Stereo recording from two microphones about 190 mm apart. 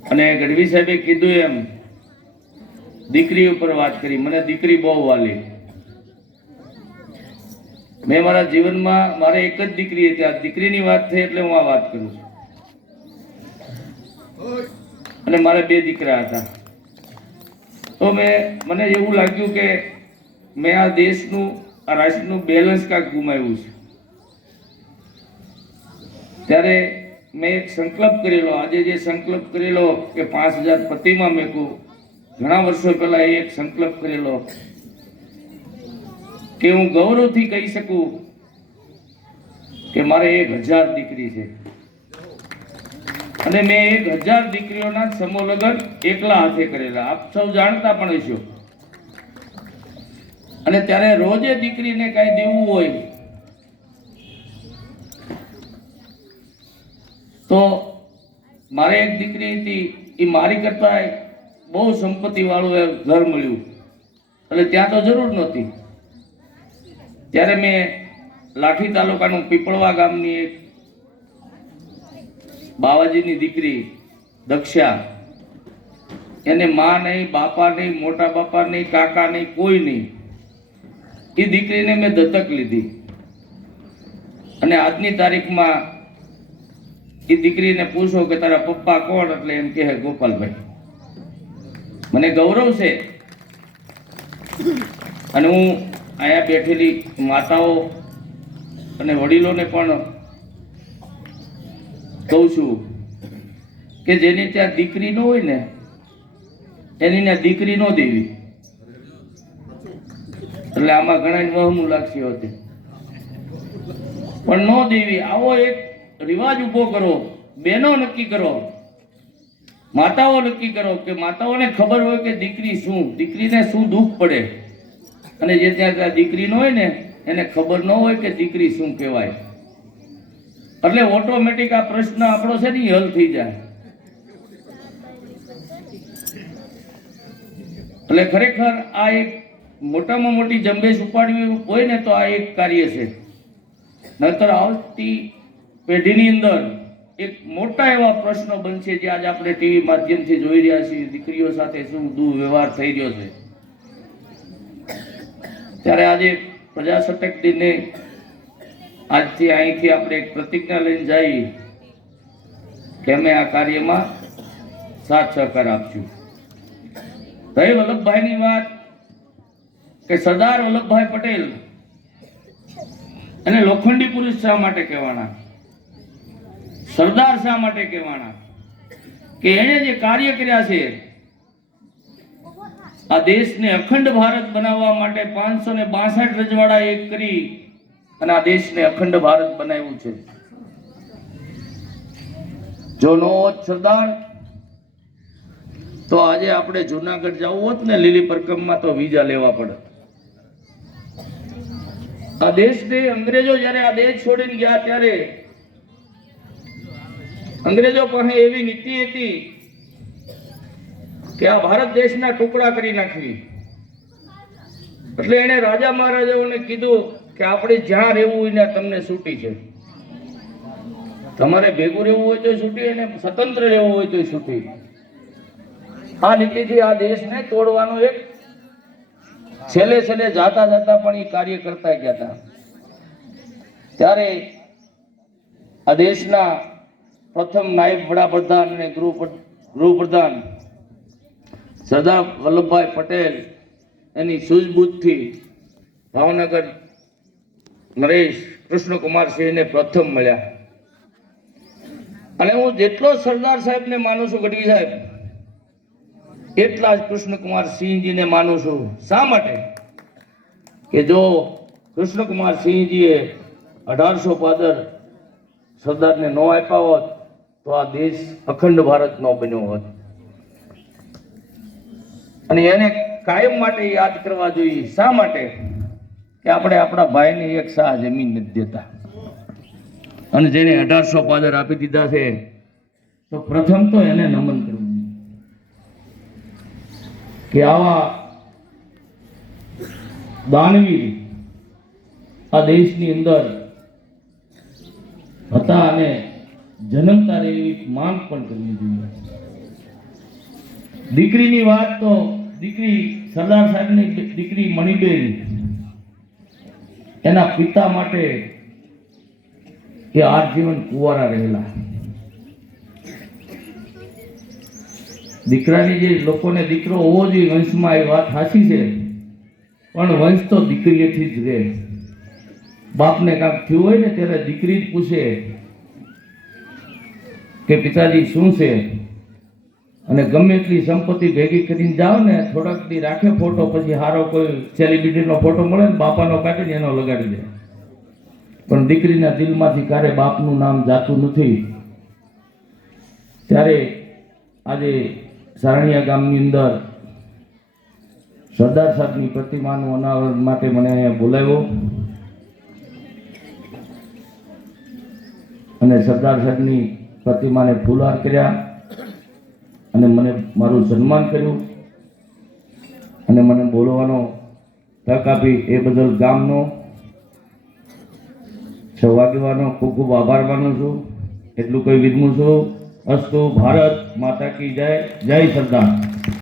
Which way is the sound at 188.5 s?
Centre (ahead or behind).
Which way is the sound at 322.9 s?
10° right (ahead or behind).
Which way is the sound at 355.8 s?
25° right (ahead or behind).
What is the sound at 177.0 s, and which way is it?
A man's voice, 40° left (ahead or behind).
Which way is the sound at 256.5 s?
45° right (ahead or behind).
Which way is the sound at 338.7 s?
10° right (ahead or behind).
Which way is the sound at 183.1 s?
40° left (ahead or behind).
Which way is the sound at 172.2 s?
45° right (ahead or behind).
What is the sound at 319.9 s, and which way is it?
Speech, 10° right (ahead or behind).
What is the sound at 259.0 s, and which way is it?
A man's voice, 40° right (ahead or behind).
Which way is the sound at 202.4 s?
50° right (ahead or behind).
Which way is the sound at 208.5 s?
65° left (ahead or behind).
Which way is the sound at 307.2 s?
25° right (ahead or behind).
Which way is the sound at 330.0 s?
Centre (ahead or behind).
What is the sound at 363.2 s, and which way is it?
A man's voice, 5° right (ahead or behind).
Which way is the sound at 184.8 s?
50° left (ahead or behind).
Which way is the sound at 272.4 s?
15° left (ahead or behind).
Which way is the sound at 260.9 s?
30° right (ahead or behind).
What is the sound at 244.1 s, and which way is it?
A man's voice, 60° right (ahead or behind).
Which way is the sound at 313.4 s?
50° right (ahead or behind).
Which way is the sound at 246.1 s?
80° right.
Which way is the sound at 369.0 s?
10° right (ahead or behind).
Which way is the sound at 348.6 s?
25° right (ahead or behind).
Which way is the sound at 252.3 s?
60° right (ahead or behind).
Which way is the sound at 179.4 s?
40° left (ahead or behind).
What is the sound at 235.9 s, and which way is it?
A man's voice, 30° right (ahead or behind).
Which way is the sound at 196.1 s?
55° right (ahead or behind).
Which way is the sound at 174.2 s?
40° left (ahead or behind).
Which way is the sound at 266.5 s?
25° left (ahead or behind).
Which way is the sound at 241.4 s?
45° right (ahead or behind).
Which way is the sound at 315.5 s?
10° right (ahead or behind).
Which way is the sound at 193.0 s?
40° right (ahead or behind).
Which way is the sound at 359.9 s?
25° right (ahead or behind).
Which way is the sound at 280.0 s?
45° left (ahead or behind).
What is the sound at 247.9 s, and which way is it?
A man's voice, 70° right (ahead or behind).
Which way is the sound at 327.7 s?
10° right (ahead or behind).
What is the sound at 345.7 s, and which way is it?
A man's voice, 25° right (ahead or behind).